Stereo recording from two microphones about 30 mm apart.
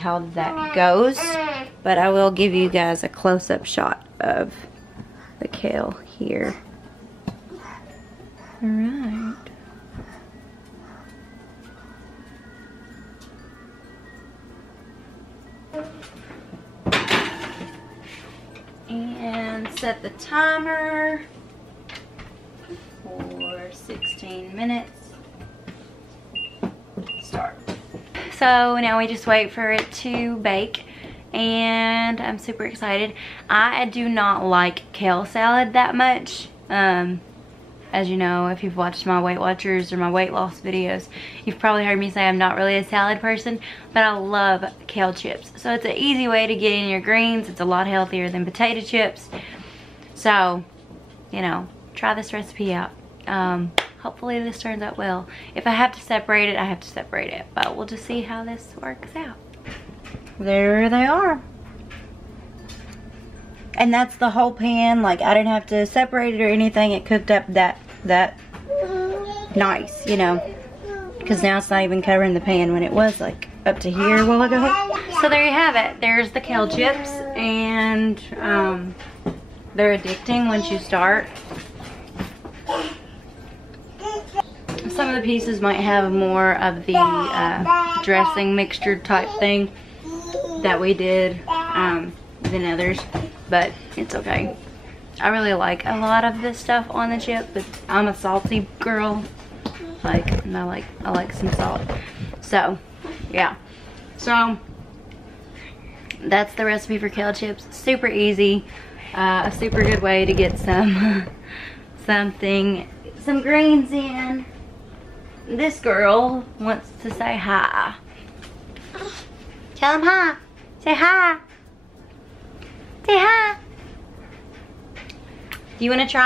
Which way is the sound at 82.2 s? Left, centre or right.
Centre.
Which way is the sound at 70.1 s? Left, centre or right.
Right.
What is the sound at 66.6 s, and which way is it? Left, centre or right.
A woman's voice, right.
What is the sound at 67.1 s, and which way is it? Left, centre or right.
A woman's voice, centre.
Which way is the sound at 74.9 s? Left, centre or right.
Centre.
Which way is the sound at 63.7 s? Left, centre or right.
Right.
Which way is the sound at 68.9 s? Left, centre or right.
Centre.